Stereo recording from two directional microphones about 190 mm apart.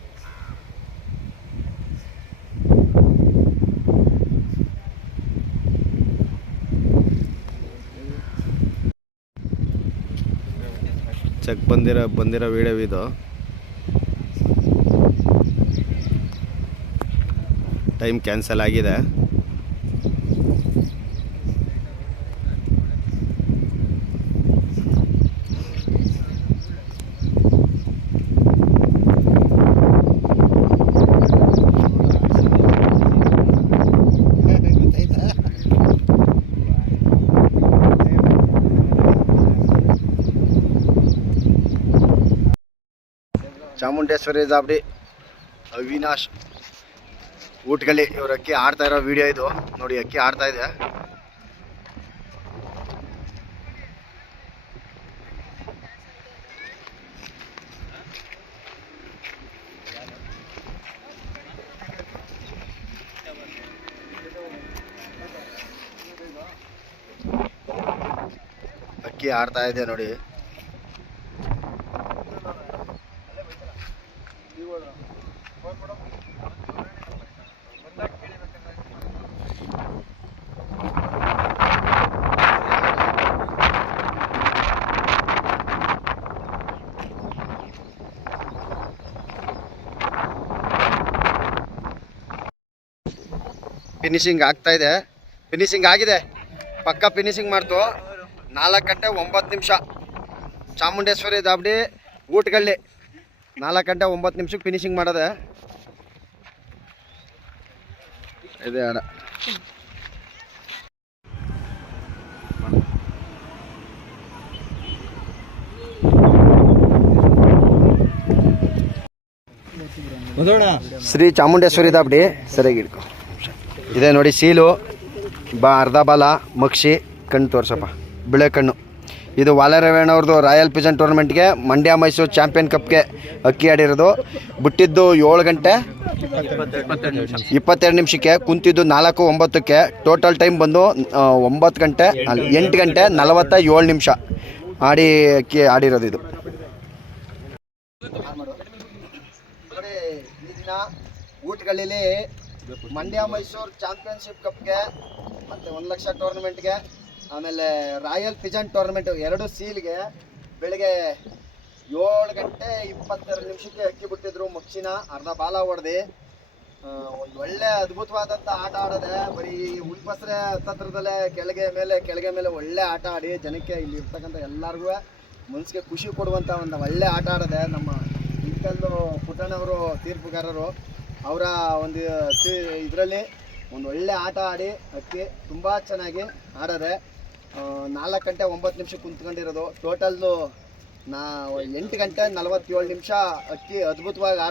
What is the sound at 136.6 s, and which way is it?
Speech, 10° left (ahead or behind).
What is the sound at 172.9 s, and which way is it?
Speech, 20° right (ahead or behind).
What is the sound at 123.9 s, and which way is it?
Speech, centre (ahead or behind).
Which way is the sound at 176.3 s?
20° right (ahead or behind).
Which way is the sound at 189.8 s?
20° right (ahead or behind).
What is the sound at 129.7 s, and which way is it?
Speech, 5° right (ahead or behind).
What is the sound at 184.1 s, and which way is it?
Speech, 20° right (ahead or behind).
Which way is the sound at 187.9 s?
20° right (ahead or behind).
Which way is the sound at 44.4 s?
Centre (ahead or behind).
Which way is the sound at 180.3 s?
15° right (ahead or behind).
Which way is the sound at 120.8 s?
5° right (ahead or behind).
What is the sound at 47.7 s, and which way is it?
Speech, centre (ahead or behind).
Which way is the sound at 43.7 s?
15° right (ahead or behind).